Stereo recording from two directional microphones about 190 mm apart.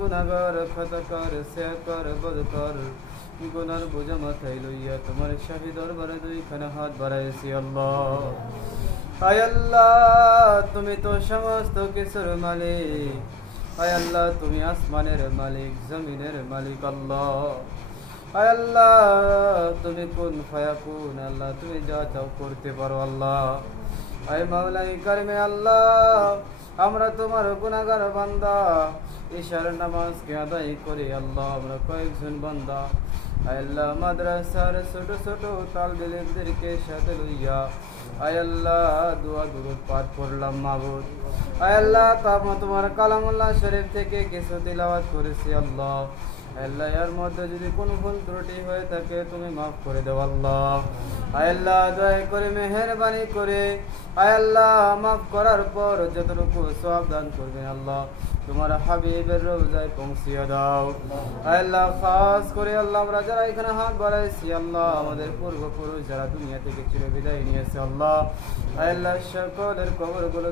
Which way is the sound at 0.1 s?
20° right (ahead or behind).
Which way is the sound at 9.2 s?
20° right (ahead or behind).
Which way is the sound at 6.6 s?
20° right (ahead or behind).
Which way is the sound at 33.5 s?
20° right (ahead or behind).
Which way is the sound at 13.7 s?
20° right (ahead or behind).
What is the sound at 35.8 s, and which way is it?
Speech, 25° right (ahead or behind).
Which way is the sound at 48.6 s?
20° right (ahead or behind).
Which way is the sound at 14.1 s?
20° right (ahead or behind).